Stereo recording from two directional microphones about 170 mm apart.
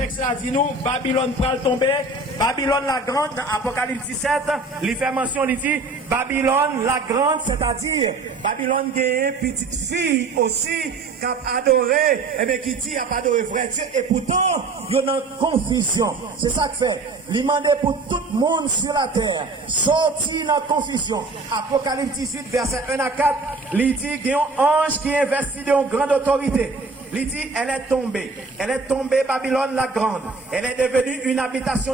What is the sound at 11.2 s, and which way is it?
A man's voice, 65° right (ahead or behind).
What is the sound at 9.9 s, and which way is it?
Speech, 90° right.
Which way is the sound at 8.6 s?
55° right (ahead or behind).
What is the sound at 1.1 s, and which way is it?
A man's voice, 30° left (ahead or behind).